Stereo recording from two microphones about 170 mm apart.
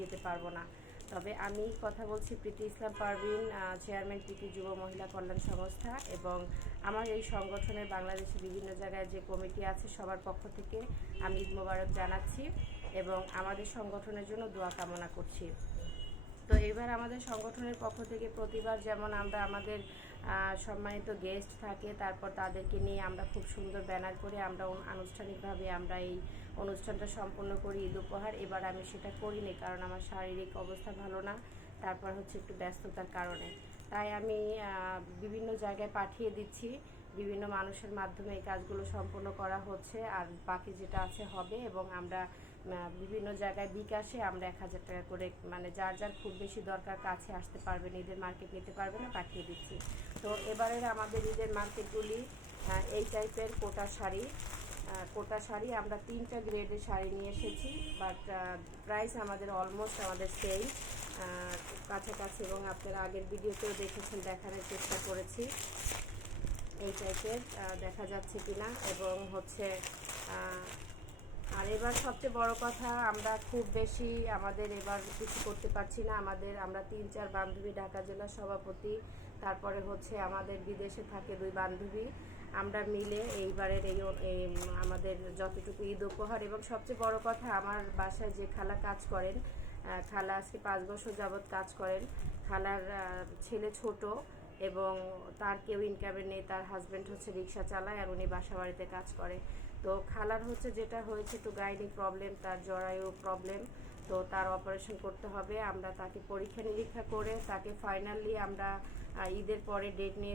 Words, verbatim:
যেতে পারবো না। তবে আমি কথা বলছি প্রীতি ইসলাম পারভিন, চেয়ারম্যান প্রীতি যুব মহিলা কল্যাণ সংস্থা, এবং আমার এই সংগঠনের বাংলাদেশে বিভিন্ন জায়গায় যে কমিটি আছে সবার পক্ষ থেকে আমি ঈদ মোবারক জানাচ্ছি এবং আমাদের সংগঠনের জন্য দোয়া কামনা করছি। তো এবার আমাদের সংগঠনের পক্ষ থেকে প্রতিবার যেমন আমরা আমাদের সম্মানিত গেস্ট থাকে, তারপর তাদেরকে নিয়ে আমরা খুব সুন্দর ব্যানার করে আমরা আনুষ্ঠানিকভাবে আমরা এই অনুষ্ঠানটা সম্পন্ন করি ঈদ উপহার। এবার আমি সেটা করিনি, কারণ আমার শারীরিক অবস্থা ভালো না, তারপর হচ্ছে একটু ব্যস্ততার কারণে, তাই আমি বিভিন্ন জায়গায় পাঠিয়ে দিচ্ছি, বিভিন্ন মানুষের মাধ্যমে এই কাজগুলো সম্পন্ন করা হচ্ছে, আর বাকি যেটা আছে হবে। এবং আমরা বিভিন্ন জায়গায় বিকাশে আমরা এক হাজার টাকা করে, মানে যার যার খুব বেশি দরকার কাছে আসতে পারবেন, ঈদের মার্কেট নিতে পারবে না, পাঠিয়ে দিচ্ছি। তো এবারের আমাদের ঈদের মার্কেটগুলি এই টাইপের কোটা শাড়ি, কোটা শাড়ি আমরা তিনটা গ্রেডের শাড়ি নিয়ে এসেছি, বাট প্রাইস আমাদের অলমোস্ট আমাদের সেম কাছাকাছি, এবং আপনারা আগের ভিডিওতেও দেখেছেন, দেখানোর চেষ্টা করেছি এই টাইপের দেখা যাচ্ছে কিনা। এবং হচ্ছে আর এবার সবচেয়ে বড় কথা, আমরা খুব বেশি আমাদের এবার কিছু করতে পারছি না। আমাদের আমরা তিন চার বান্ধবী, ঢাকা জেলার সভাপতি, তারপরে হচ্ছে আমাদের বিদেশে থাকে দুই বান্ধবী, আমরা মিলে এইবারের এই আমাদের যতটুকু ঈদ উপহার। এবং সবচেয়ে বড় কথা, আমার বাসায় যে খালা কাজ করেন, খালা আজকে পাঁচ বছর যাবৎ কাজ করেন, খালার ছেলে ছোট এবং তার কেউ ইনকামের নেই, তার হাজব্যান্ড হচ্ছে রিক্সা চালায় আর উনি বাসা বাড়িতে কাজ করে। তো খালার হচ্ছে যেটা হয়েছে একটু গাইনিক প্রবলেম, তার জরায়ু প্রবলেম, তো তার অপারেশন করতে হবে। আমরা তাকে পরীক্ষা নিরীক্ষা করে তাকে ফাইনালি আমরা ঈদের পরে ডেট নিয়ে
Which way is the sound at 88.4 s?
15° right (ahead or behind).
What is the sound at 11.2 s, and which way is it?
A woman's voice, 5° right (ahead or behind).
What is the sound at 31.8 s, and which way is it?
A woman's voice, 10° right (ahead or behind).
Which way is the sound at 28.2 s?
10° right (ahead or behind).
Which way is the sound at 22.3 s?
10° right (ahead or behind).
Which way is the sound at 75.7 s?
15° right (ahead or behind).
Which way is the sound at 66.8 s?
15° right (ahead or behind).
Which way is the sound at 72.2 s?
15° right (ahead or behind).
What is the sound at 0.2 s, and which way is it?
A woman's voice, 10° right (ahead or behind).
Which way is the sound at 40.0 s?
10° right (ahead or behind).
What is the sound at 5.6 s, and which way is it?
A woman's voice, 10° right (ahead or behind).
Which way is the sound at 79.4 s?
15° right (ahead or behind).